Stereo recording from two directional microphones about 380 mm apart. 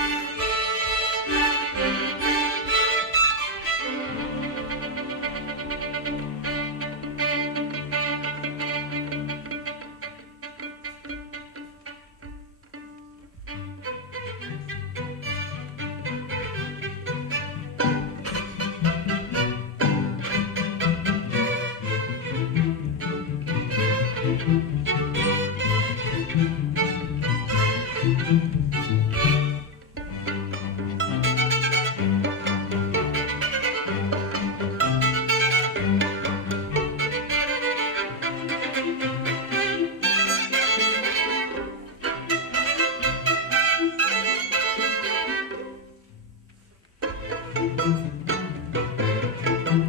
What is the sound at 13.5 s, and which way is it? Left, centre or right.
Music, right.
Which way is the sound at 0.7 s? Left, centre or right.
Right.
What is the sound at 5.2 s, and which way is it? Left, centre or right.
Music, right.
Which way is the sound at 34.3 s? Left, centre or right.
Right.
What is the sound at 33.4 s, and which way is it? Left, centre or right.
Violin, right.